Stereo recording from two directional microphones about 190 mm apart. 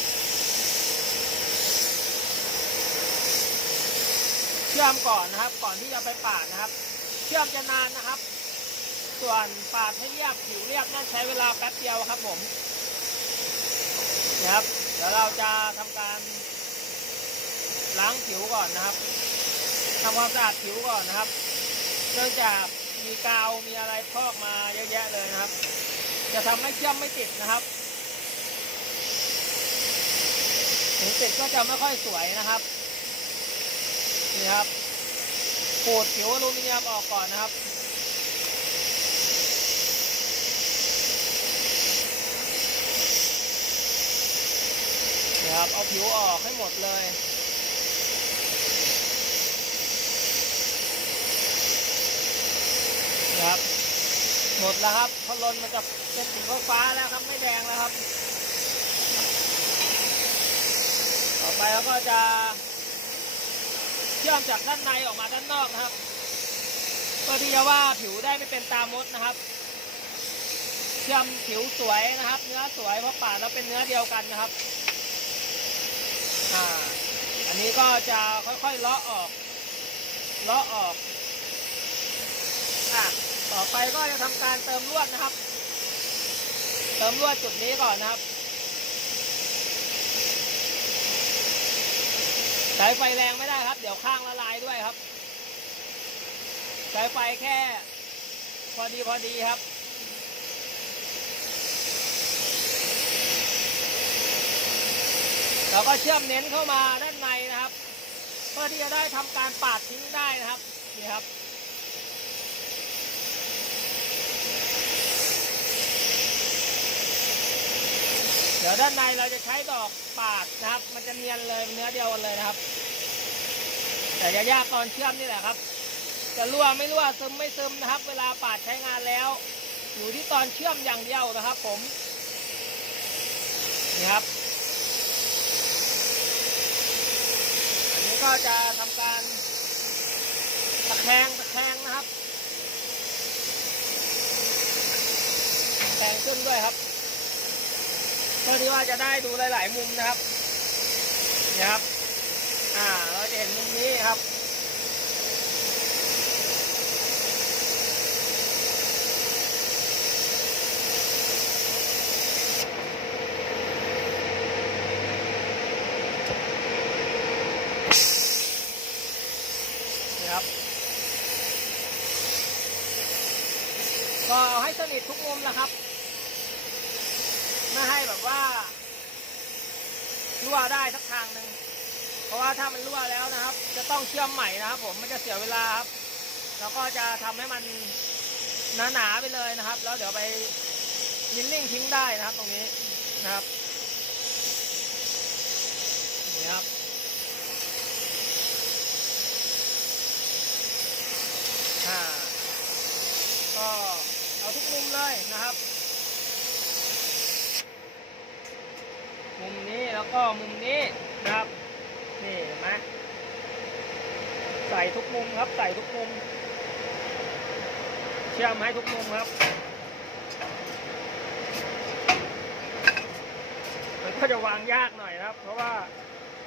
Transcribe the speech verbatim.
เชื่อมก่อนนะครับก่อนที่จะไปปาดนะครับเชื่อมจะนานนะครับส่วนปาดให้เรียบผิวเรียบนั่นใช้เวลาแป๊บเดียวครับผมนะครับเดี๋ยวเราจะทำการล้างผิวก่อนนะครับทำความสะอาดผิวก่อนนะครับเนื่องจากมีกาวมีอะไรพอกมาเยอะแยะเลยนะครับจะทำให้เชื่อมไม่ติดนะครับถึงติดก็จะไม่ค่อยสวยนะครับนี่ครับขูดผิวอลูมิเนียมออกก่อนนะครับนี่ครับเอาผิวออกให้หมดเลยนี่ครับหมดแล้วครับพอลนมันจะเป็นสีฟ้าแล้วครับไม่แดงแล้วครับต่อไปเราก็จะเชื่อมจากด้านในออกมาด้านนอกนะครับเพื่อที่จะว่าผิวได้ไม่เป็นตามดนะครับเชื่อมผิวสวยนะครับเนื้อสวยเพราะปาดแล้วเป็นเนื้อเดียวกันนะครับอ่าอันนี้ก็จะค่อยๆเลาะออกเลาะออกอ่ะต่อไปก็จะทำการเติมลวดนะครับเติมลวดจุดนี้ก่อนนะครับใช้ไฟแรงไม่ได้ครับเดี๋ยวข้างละลายด้วยครับใช้ไฟแค่พอดีพอดีครับแล้วก็เชื่อมเน้นเข้ามาด้านในนะครับเพื่อที่จะได้ทำการปาดทิ้งได้นะครับนี่ครับเดี๋ยวด้านในเราจะใช้ดอกปาดนะครับมันจะเนียนเลยเนื้อเดียวกันเลยนะครับแต่จะยากตอนเชื่อมนี่แหละครับจะรั่วไม่รั่วซึมไม่ซึมนะครับเวลาปาดใช้งานแล้วอยู่ที่ตอนเชื่อมอย่างเดียวนะครับผมนี่ครับอันนี้ก็จะทำการตะแคงตะแคงนะครับตะแคงขึ้นด้วยครับเพื่อที่ว่าจะได้ดูหลายๆมุมนะครับนี่ครับอ่าเราจะเห็นมุมนี้ครับนี่ครับก็เอาให้สนิททุกมุมนะครับไม่ให้แบบว่ารั่วได้สักทางหนึ่งเพราะว่าถ้ามันรั่วแล้วนะครับจะต้องเชื่อมใหม่นะครับผมมันจะเสียเวลาครับแล้วก็จะทำให้มันหนาๆไปเลยนะครับแล้วเดี๋ยวไปมิลลิ่งทิ้งได้นะครับตรงนี้นะครับนี่ครับอ่าก็เอาทุกมุมเลยนะครับมุมนี้แล้วก็มุมนี้นะครับนี่เห็นไหมใส่ทุกมุมครับใส่ทุกมุมเชื่อมให้ทุกมุมครับมันก็จะวางยากหน่อยครับเพราะว่า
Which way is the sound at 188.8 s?
10° right (ahead or behind).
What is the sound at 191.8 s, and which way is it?
Speech, 10° right (ahead or behind).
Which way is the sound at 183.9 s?
10° right (ahead or behind).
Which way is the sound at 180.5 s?
10° right (ahead or behind).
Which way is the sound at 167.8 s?
15° right (ahead or behind).